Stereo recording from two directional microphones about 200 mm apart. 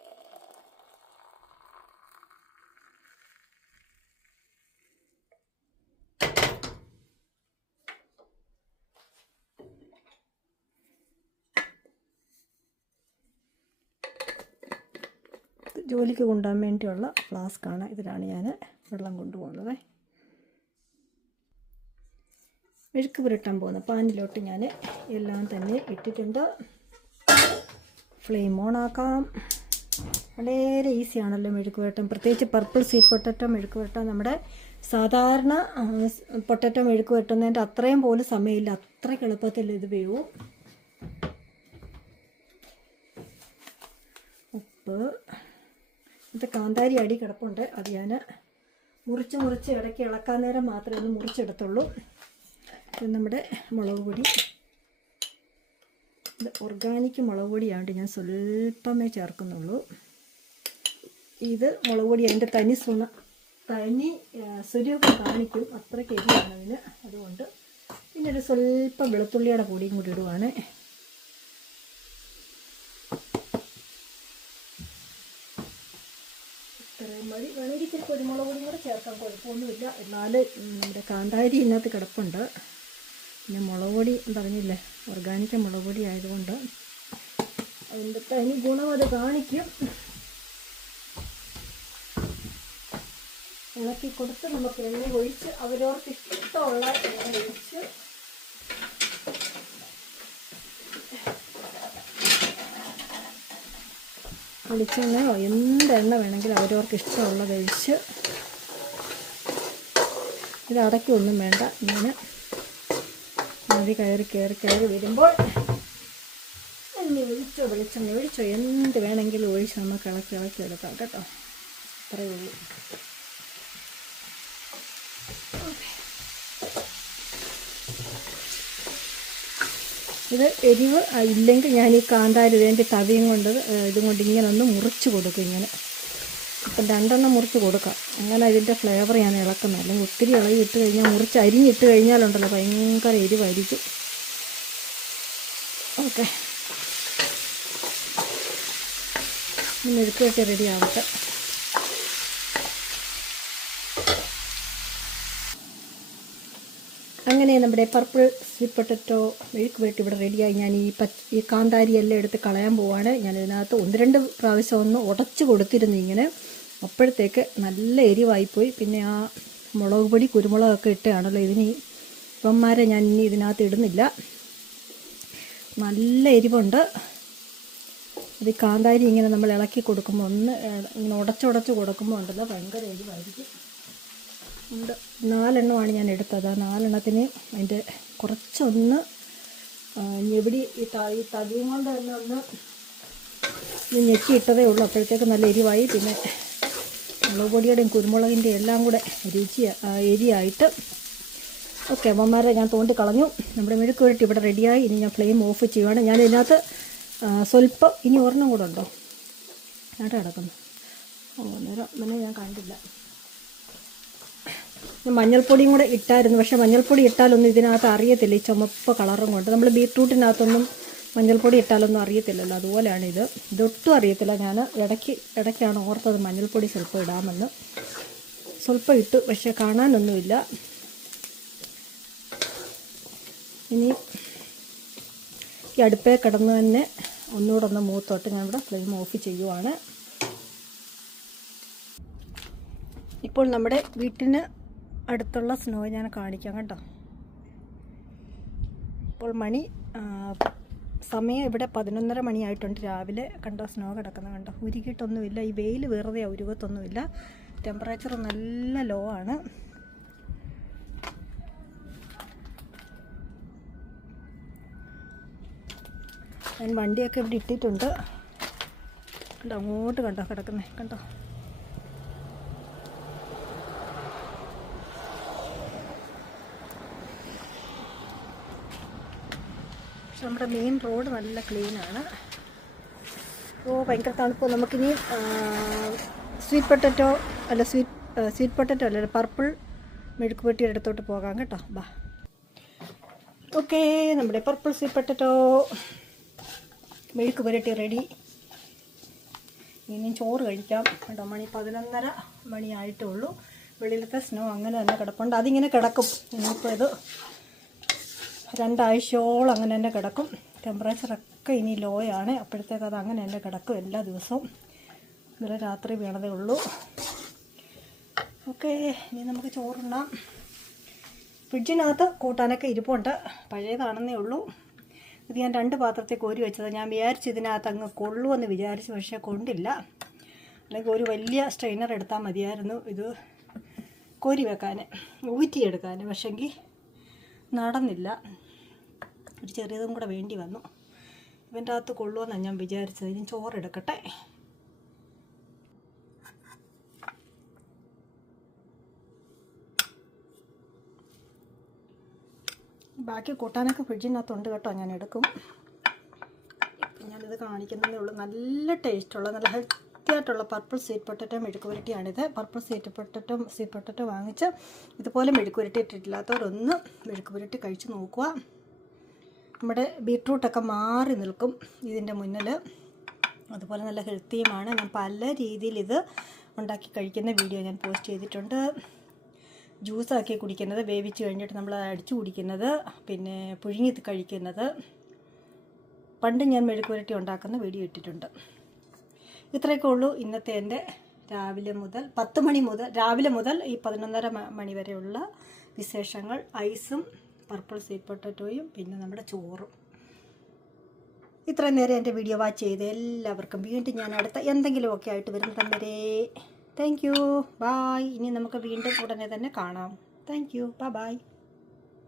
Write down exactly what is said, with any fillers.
ജോലിക്ക് കൊണ്ടുപോകാൻ വേണ്ടിയുള്ള ഫ്ലാസ്ക്കാണ്. ഇതിലാണ് ഞാൻ വെള്ളം കൊണ്ടുപോകുന്നത്. മെഴുക്ക് പുരട്ടാൻ പോകുന്ന പാനിലോട്ട് ഞാൻ എല്ലാം തന്നെ ഇട്ടിട്ടുണ്ട്. ഫ്ലെയിം ഓൺ ആക്കാം. വളരെ ഈസിയാണല്ലോ മെഴുക്ക് പുരട്ടാൻ. പ്രത്യേകിച്ച് പർപ്പിൾ സ്വീറ്റ് പൊട്ടറ്റോ മെഴുക്ക് പുരട്ടാൻ നമ്മുടെ സാധാരണ പൊട്ടറ്റോ മെഴുക്ക് പുരട്ടുന്നതിൻ്റെ അത്രയും പോലും സമയമില്ല. അത്രയ്ക്ക് എളുപ്പത്തിൽ ഇത് വേവും. ഉപ്പ്, ഇത് കാന്താരി അടി കിടപ്പുണ്ട്. അത് ഞാൻ മുറിച്ച് മുറിച്ച് ഇടയ്ക്ക് ഇളക്കാൻ നേരം മാത്രമേ ഒന്ന് മുറിച്ചെടുത്തുള്ളൂ. ഇത് നമ്മുടെ മുളക് പൊടി. ഇത് ഓർഗാനിക് മുളക് പൊടിയാണ്ട് ഞാൻ സ്വല്പമേ ചേർക്കുന്നുള്ളൂ. ഇത് മുളക് പൊടി അതിൻ്റെ തനി സുണ തനി സ്വരൂപം കാണിക്കും. അത്രയ്ക്ക് എരിയാണ് അതിന്. അതുകൊണ്ട് പിന്നെ ഒരു സ്വല്പം വെളുത്തുള്ളിയുടെ പൊടിയും കൂടി ഇടുവാണ്. മതി. വേണമെങ്കിൽ ഇച്ചിരി കുരുമുളക് പൊടിയും കൂടെ ചേർക്കാൻ കുഴപ്പമൊന്നുമില്ല. എന്നാൽ നമ്മുടെ കാന്താരി ഇതിനകത്ത് കിടപ്പുണ്ട്. പിന്നെ മുളക് പൊടി പറഞ്ഞില്ലേ, ഓർഗാനിക് മുളക് പൊടി ആയതുകൊണ്ട് അതിൻ്റെ തനി ഗുണം അത് കാണിക്കും. ഇളക്കി കൊടുത്ത് നമുക്ക് എണ്ണ ഒഴിച്ച് അവരവർക്ക് ഇഷ്ടമുള്ള എണ്ണ ഒഴിച്ച് വെളിച്ചെണ്ണയോ എന്തെണ്ണ വേണമെങ്കിലും അവരവർക്ക് ഇഷ്ടമുള്ള കഴിച്ച് ഇത് അടയ്ക്കൊന്നും വേണ്ട. ഇങ്ങനെ മതി കയറി കയറി കയറി വരുമ്പോൾ എണ്ണ ഒഴിച്ചോ വെളിച്ചെണ്ണ ഒഴിച്ചോ എന്ത് വേണമെങ്കിലും ഒഴിച്ച് നമുക്ക് ഇളക്കി ഇളക്കി എടുക്കാം കേട്ടോ. അത്രയേ ഉള്ളൂ. ഇത് എരിവ് ഇല്ലെങ്കിൽ ഞാൻ ഈ കാന്താരി ഇതിൻ്റെ തവിയും കൊണ്ട് ഇതും കൊണ്ട് ഇങ്ങനെ ഒന്ന് മുറിച്ച് കൊടുക്കും. ഇങ്ങനെ ഇപ്പം രണ്ടെണ്ണം മുറിച്ച് കൊടുക്കാം. അങ്ങനെ ഇതിൻ്റെ ഫ്ലേവർ ഞാൻ ഇളക്കുന്നത്. അല്ലെങ്കിൽ ഒത്തിരി ഇളകി ഇട്ട് കഴിഞ്ഞാൽ മുറിച്ച് അരിഞ്ഞിട്ട് കഴിഞ്ഞാലുണ്ടല്ലോ ഭയങ്കര എരിവായിരിക്കും. ഓക്കെ, മെഴുക്കൊക്കെ റെഡി ആവട്ടെ. അങ്ങനെ നമ്മുടെ പർപ്പിൾ സ്വീറ്റ് പൊട്ടറ്റോ മെഴുക്ക് പുരട്ടി ഇവിടെ റെഡിയായി. ഞാൻ ഈ പച്ച ഈ കാന്താരി എല്ലാം എടുത്ത് കളയാൻ പോവാണ്. ഞാൻ ഇതിനകത്ത് ഒന്ന് രണ്ട് പ്രാവശ്യം ഒന്ന് ഉടച്ച് കൊടുത്തിരുന്നു ഇങ്ങനെ. അപ്പോഴത്തേക്ക് നല്ല എരിവായിപ്പോയി. പിന്നെ ആ മുളക് പൊടി കുരുമുളകൊക്കെ ഇട്ടാണല്ലോ ഇതിന്. ഇവന്മാരെ ഞാൻ ഇനി ഇതിനകത്ത് ഇടുന്നില്ല. നല്ല എരിവുണ്ട്. അത് കാന്താരി ഇങ്ങനെ നമ്മൾ ഇളക്കി കൊടുക്കുമ്പോൾ ഒന്ന് ഇങ്ങനെ ഉടച്ചുടച്ച് കൊടുക്കുമ്പോൾ ഉണ്ടല്ലോ ഭയങ്കര എരിവായിരിക്കും. ഉണ്ട് നാലെണ്ണമാണ് ഞാൻ എടുത്തത്. ആ നാലെണ്ണത്തിന് അതിൻ്റെ കുറച്ചൊന്ന് ഞെവിടി ഈ ഈ തവിയും കൊണ്ട് തന്നെ ഒന്ന് ഞെക്കിയിട്ടതേ ഉള്ളൂ. അപ്പോഴത്തേക്ക് നല്ല എരിവായി. പിന്നെ മുളക് പൊടിയുടെയും കുരുമുളകിൻ്റെയും എല്ലാം കൂടെ രുചി എരിയായിട്ട് ഓക്കെ അമ്മമാരെ ഞാൻ തോണ്ടി കളഞ്ഞു. നമ്മുടെ മെഴുക്ക് പുരട്ടി ഇവിടെ റെഡിയായി. ഇനി ഞാൻ ഫ്ലെയിം ഓഫ് ചെയ്യുവാണ്. ഞാൻ ഇതിനകത്ത് സ്വല്പം ഇനി ഒരെണ്ണം കൂടെ ഉണ്ടോ ആട്ടെ കിടക്കുന്നു. ഓ നേരം പിന്നെ ഞാൻ കണ്ടില്ല. മഞ്ഞൾപ്പൊടിയും കൂടെ ഇട്ടായിരുന്നു, പക്ഷേ മഞ്ഞൾപ്പൊടി ഇട്ടാലൊന്നും ഇതിനകത്ത് അറിയത്തില്ല, ഈ ചുമപ്പ് കളറും കൊണ്ട്. നമ്മൾ ബീട്രൂട്ടിനകത്തൊന്നും മഞ്ഞൾപ്പൊടി ഇട്ടാലൊന്നും അറിയത്തില്ലല്ലോ, അതുപോലെയാണ് ഇത്. ഇതൊട്ടും അറിയത്തില്ല. ഞാൻ ഇടയ്ക്ക് ഇടയ്ക്കാണ് ഓർത്തത് മഞ്ഞൾപ്പൊടി സ്വല്പം ഇടാമെന്ന്. സ്വല്പം ഇട്ടു, പക്ഷേ കാണാനൊന്നുമില്ല. ഇനി ഈ അടുപ്പേ കിടന്ന് തന്നെ ഒന്നുകൂടെ ഒന്ന് മൂത്തോട്ട് ഞാൻ ഇവിടെ ഫ്ലെയിം ഓഫ് ചെയ്യുവാണ്. ഇപ്പോൾ നമ്മുടെ വീട്ടിന് അടുത്തുള്ള സ്നോ ഞാൻ കാണിക്കാം കേട്ടോ. ഇപ്പോൾ മണി സമയം ഇവിടെ പതിനൊന്നര മണിയായിട്ടുണ്ട് രാവിലെ. കണ്ടോ സ്നോ കിടക്കുന്നത് കണ്ടോ, ഉരുകിയിട്ടൊന്നുമില്ല. ഈ വെയിൽ വെറുതെ ഉരുകത്തൊന്നുമില്ല. ടെമ്പറേച്ചർ നല്ല ലോ ആണ്. ഞാൻ വണ്ടിയൊക്കെ ഇവിടെ ഇട്ടിട്ടുണ്ട്. കണ്ടോ അങ്ങോട്ട് കണ്ടോ കിടക്കുന്നേ കണ്ടോ. പക്ഷെ നമ്മുടെ മെയിൻ റോഡ് നല്ല ക്ലീനാണ്. ഓ ഭയങ്കര തണുപ്പ്. നമുക്കിനി സ്വീറ്റ് പൊട്ടറ്റോ അല്ല സ്വീറ്റ് സ്വീറ്റ് പൊട്ടറ്റോ അല്ല പർപ്പിൾ മെഴുക്ക് പെട്ടിയുടെ അടുത്തോട്ട് പോകാം കേട്ടോ. ബാ. ഓക്കെ, നമ്മുടെ പർപ്പിൾ സ്വീറ്റ് പൊട്ടറ്റോ മെഴുക്ക് പുരട്ടി റെഡി. ഇനിയും ചോറ് കഴിക്കാം കേട്ടോ. മണി പതിനൊന്നര മണിയായിട്ടേ ഉള്ളൂ. വെളിയിലത്തെ സ്നോ അങ്ങനെ തന്നെ കിടപ്പുണ്ട്. അതിങ്ങനെ കിടക്കും. ഇനിയിപ്പോൾ ഇത് രണ്ടാഴ്ചയോളം അങ്ങനെ തന്നെ കിടക്കും. ടെമ്പറേച്ചറൊക്കെ ഇനി ലോയാണ്. അപ്പോഴത്തേക്ക് അത് അങ്ങനെ തന്നെ കിടക്കും എല്ലാ ദിവസവും. ഇന്നലെ രാത്രി വീണതേ ഉള്ളൂ. ഓക്കെ, ഇനി നമുക്ക് ചോറുണ്ണാം. ഫ്രിഡ്ജിനകത്ത് കൂട്ടാനൊക്കെ ഇരിപ്പുണ്ട്. പഴയതാണെന്നേ ഉള്ളൂ. ഇത് ഞാൻ രണ്ട് പാത്രത്തിൽ കോരി വെച്ചത്. ഞാൻ വിചാരിച്ചു ഇതിനകത്ത് അങ്ങ് കൊള്ളുമെന്ന് വിചാരിച്ചു, പക്ഷേ കൊണ്ടില്ല. അല്ലെങ്കിൽ ഒരു വലിയ സ്ട്രെയിനർ എടുത്താൽ മതിയായിരുന്നു ഇത് കോരി വെക്കാൻ, ഊറ്റിയെടുക്കാൻ. പക്ഷെങ്കിൽ നടന്നില്ല. ഒരു ചെറിയതും കൂടെ വേണ്ടി വന്നു. ഇവൻ്റെ അകത്ത് കൊള്ളുമെന്നാണ് ഞാൻ വിചാരിച്ചത്. ഇനി ചോറെടുക്കട്ടെ. ബാക്കി കൂട്ടാനൊക്കെ ഫ്രിഡ്ജിനകത്തുണ്ട് കേട്ടോ, ഞാൻ എടുക്കും. ഞാനിത് കാണിക്കുന്നതേ ഉള്ളൂ. നല്ല ടേസ്റ്റുള്ള നല്ല ഹെൽത്തി ആയിട്ടുള്ള പർപ്പിൾ സ്വീറ്റ് പൊട്ടറ്റോ മെഴുക്ക് പുരട്ടിയാണിത്. Purple sweet potato sweet potato വാങ്ങിച്ച് ഇതുപോലെ മെഴുക്ക് പുരട്ടി ഇട്ടിട്ടില്ലാത്തവരൊന്ന് മെഴുക്ക് പുരട്ടി കഴിച്ച് നോക്കുക. നമ്മുടെ ബീട്രൂട്ടൊക്കെ മാറി നിൽക്കും ഇതിൻ്റെ മുന്നിൽ. അതുപോലെ നല്ല ഹെൽത്തിയുമാണ്. ഞാൻ പല രീതിയിൽ ഇത് ഉണ്ടാക്കി കഴിക്കുന്ന വീഡിയോ ഞാൻ പോസ്റ്റ് ചെയ്തിട്ടുണ്ട്. ജ്യൂസാക്കി കുടിക്കുന്നത്, വേവിച്ച് കഴിഞ്ഞിട്ട് നമ്മൾ അടിച്ചു കുടിക്കുന്നത്, പിന്നെ പുഴുങ്ങി കഴിക്കുന്നത്. പണ്ട് ഞാൻ മെഴുക്ക് പുരട്ടി ഉണ്ടാക്കുന്ന വീഡിയോ ഇട്ടിട്ടുണ്ട്. ഇത്രയൊക്കെ ഉള്ളൂ ഇന്നത്തെ എൻ്റെ രാവിലെ മുതൽ പത്ത് മണി മുതൽ രാവിലെ മുതൽ ഈ പതിനൊന്നര മണി വരെയുള്ള വിശേഷങ്ങൾ. ഐസും പർപ്പിൾ സ്വീറ്റ് പൊട്ടറ്റോയും പിന്നെ നമ്മുടെ ചോറും. ഇത്രയും നേരം എൻ്റെ വീഡിയോ വാച്ച് ചെയ്ത് എല്ലാവർക്കും വീണ്ടും ഞാൻ അടുത്ത എന്തെങ്കിലുമൊക്കെ ആയിട്ട് വരുന്നിടം വരെ താങ്ക് യു, ബായ്. ഇനി നമുക്ക് വീണ്ടും ഉടനെ തന്നെ കാണാം. Thank you, bye bye.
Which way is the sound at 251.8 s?
5° left (ahead or behind).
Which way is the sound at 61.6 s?
55° right (ahead or behind).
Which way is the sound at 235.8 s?
50° right (ahead or behind).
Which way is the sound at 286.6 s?
5° left (ahead or behind).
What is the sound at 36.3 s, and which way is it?
Speech, 45° right (ahead or behind).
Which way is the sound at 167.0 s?
50° right (ahead or behind).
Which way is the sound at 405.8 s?
5° right (ahead or behind).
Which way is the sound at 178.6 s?
45° right (ahead or behind).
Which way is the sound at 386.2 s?
5° right (ahead or behind).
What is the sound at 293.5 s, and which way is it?
A woman's voice, 5° right (ahead or behind).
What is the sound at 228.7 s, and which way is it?
Speech, 45° right (ahead or behind).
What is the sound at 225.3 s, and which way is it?
Speech, 45° right (ahead or behind).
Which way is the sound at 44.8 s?
50° right (ahead or behind).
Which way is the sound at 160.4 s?
50° right (ahead or behind).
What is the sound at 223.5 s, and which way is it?
Sizzle, 45° right (ahead or behind).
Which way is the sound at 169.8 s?
40° right (ahead or behind).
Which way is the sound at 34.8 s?
35° left (ahead or behind).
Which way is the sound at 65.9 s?
45° right (ahead or behind).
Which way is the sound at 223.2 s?
45° right (ahead or behind).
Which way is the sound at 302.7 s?
10° right (ahead or behind).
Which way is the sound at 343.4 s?
5° right (ahead or behind).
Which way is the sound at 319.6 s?
10° left (ahead or behind).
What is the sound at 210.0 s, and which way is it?
Speech, 40° right (ahead or behind).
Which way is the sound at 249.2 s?
10° left (ahead or behind).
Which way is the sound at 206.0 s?
45° right (ahead or behind).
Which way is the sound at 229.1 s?
45° right (ahead or behind).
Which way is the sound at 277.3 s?
40° right (ahead or behind).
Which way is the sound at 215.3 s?
45° right (ahead or behind).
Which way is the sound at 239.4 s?
30° right (ahead or behind).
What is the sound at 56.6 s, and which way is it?
Speech, 55° right (ahead or behind).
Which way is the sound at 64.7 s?
45° right (ahead or behind).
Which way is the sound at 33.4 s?
10° right (ahead or behind).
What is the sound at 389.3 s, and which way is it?
Speech, 5° right (ahead or behind).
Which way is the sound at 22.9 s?
50° right (ahead or behind).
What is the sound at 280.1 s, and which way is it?
A woman's voice, 5° left (ahead or behind).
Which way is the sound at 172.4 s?
45° right (ahead or behind).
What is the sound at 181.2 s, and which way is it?
Speech, 45° right (ahead or behind).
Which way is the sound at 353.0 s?
10° right (ahead or behind).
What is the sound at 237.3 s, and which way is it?
Frying, 30° right (ahead or behind).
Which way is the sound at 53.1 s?
50° right (ahead or behind).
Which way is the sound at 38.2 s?
25° right (ahead or behind).